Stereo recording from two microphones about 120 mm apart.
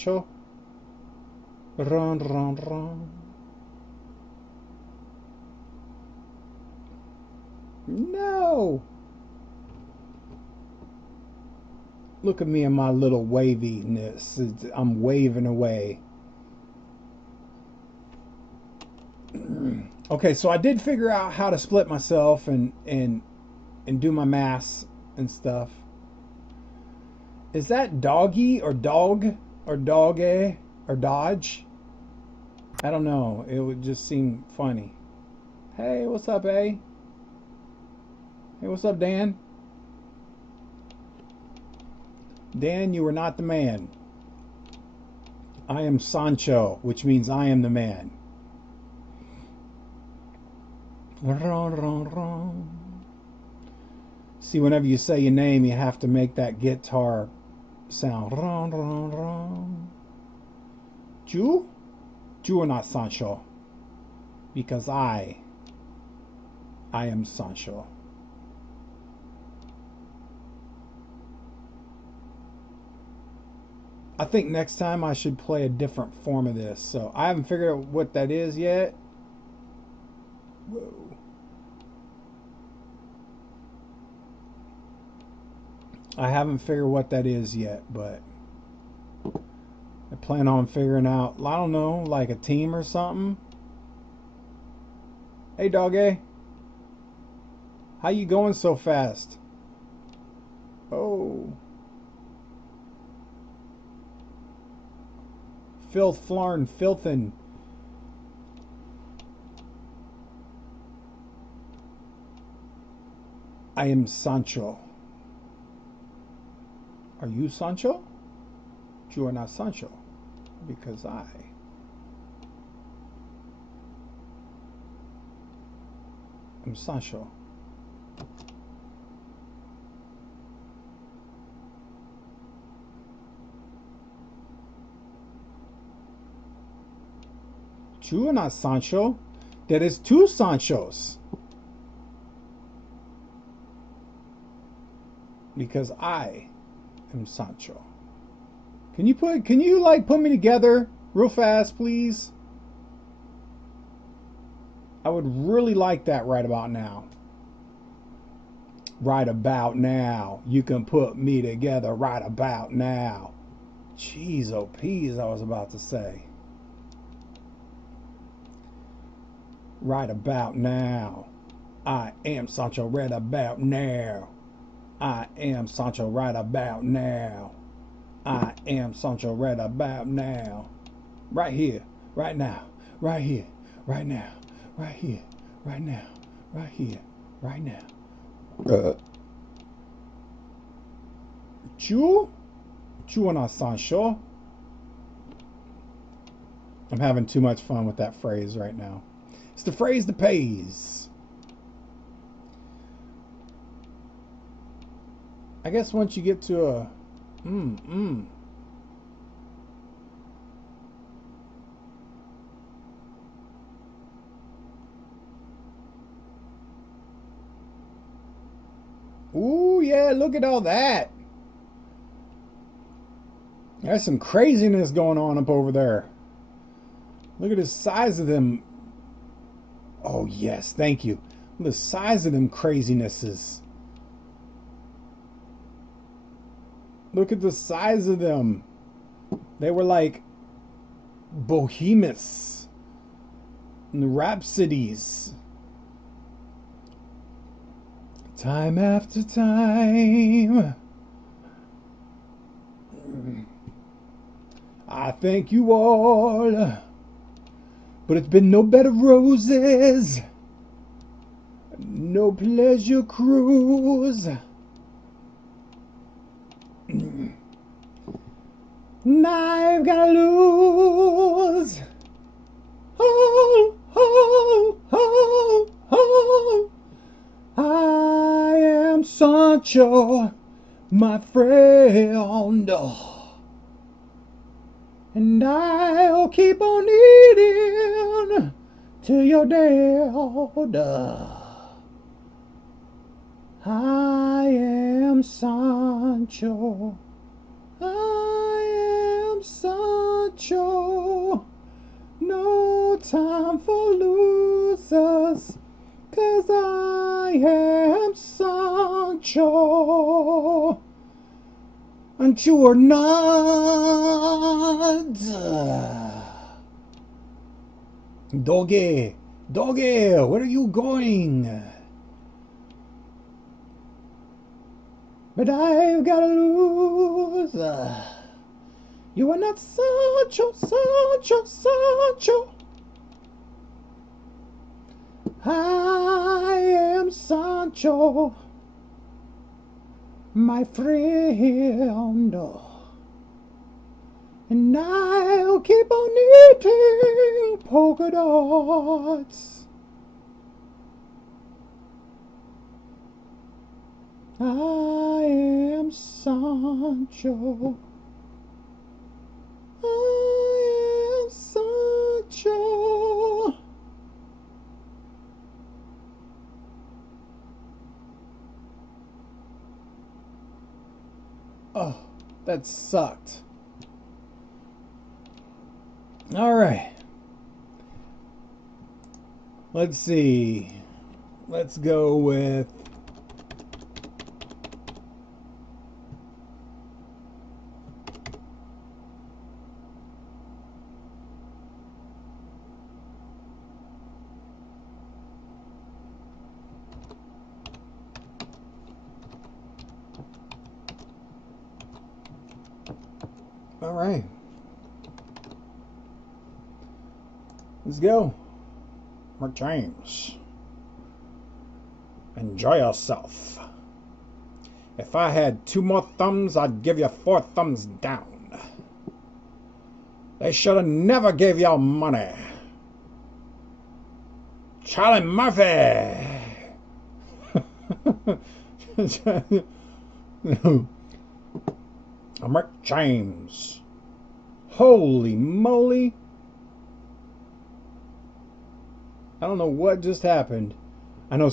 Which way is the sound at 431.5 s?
15° right (ahead or behind).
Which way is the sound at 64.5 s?
15° left (ahead or behind).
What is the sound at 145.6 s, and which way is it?
Speech, 15° left (ahead or behind).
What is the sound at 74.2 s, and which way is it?
Speech, 10° left (ahead or behind).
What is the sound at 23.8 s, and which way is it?
Speech, 10° left (ahead or behind).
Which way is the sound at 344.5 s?
10° left (ahead or behind).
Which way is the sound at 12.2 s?
15° left (ahead or behind).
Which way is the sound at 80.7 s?
10° left (ahead or behind).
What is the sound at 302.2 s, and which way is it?
Female singing, 10° left (ahead or behind).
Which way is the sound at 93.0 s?
10° left (ahead or behind).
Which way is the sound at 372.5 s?
10° left (ahead or behind).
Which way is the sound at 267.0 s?
15° left (ahead or behind).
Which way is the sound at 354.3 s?
10° left (ahead or behind).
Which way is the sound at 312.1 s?
10° left (ahead or behind).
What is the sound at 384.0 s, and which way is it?
Typing, 15° left (ahead or behind).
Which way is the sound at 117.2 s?
10° left (ahead or behind).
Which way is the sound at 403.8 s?
15° left (ahead or behind).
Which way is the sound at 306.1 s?
10° left (ahead or behind).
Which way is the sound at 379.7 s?
10° left (ahead or behind).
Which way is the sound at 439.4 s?
15° left (ahead or behind).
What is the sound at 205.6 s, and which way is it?
Speech, 15° left (ahead or behind).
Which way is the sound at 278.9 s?
10° left (ahead or behind).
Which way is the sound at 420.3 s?
15° left (ahead or behind).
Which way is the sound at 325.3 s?
15° left (ahead or behind).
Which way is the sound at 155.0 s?
10° left (ahead or behind).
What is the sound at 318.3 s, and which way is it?
A man's voice, 15° left (ahead or behind).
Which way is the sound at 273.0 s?
10° left (ahead or behind).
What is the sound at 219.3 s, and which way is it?
A man's voice, 10° left (ahead or behind).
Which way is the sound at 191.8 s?
15° left (ahead or behind).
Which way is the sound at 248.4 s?
10° left (ahead or behind).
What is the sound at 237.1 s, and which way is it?
Music, 10° left (ahead or behind).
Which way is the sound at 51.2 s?
15° left (ahead or behind).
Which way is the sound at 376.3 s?
10° left (ahead or behind).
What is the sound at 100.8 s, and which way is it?
A man's voice, 10° left (ahead or behind).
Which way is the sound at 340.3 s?
10° left (ahead or behind).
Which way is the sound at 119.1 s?
10° left (ahead or behind).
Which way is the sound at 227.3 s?
10° left (ahead or behind).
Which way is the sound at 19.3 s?
10° left (ahead or behind).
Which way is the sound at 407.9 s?
15° left (ahead or behind).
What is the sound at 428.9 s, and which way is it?
A man's voice, 15° left (ahead or behind).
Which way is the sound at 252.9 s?
10° left (ahead or behind).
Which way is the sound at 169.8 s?
15° left (ahead or behind).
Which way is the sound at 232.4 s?
10° left (ahead or behind).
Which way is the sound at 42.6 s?
10° left (ahead or behind).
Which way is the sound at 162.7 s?
10° left (ahead or behind).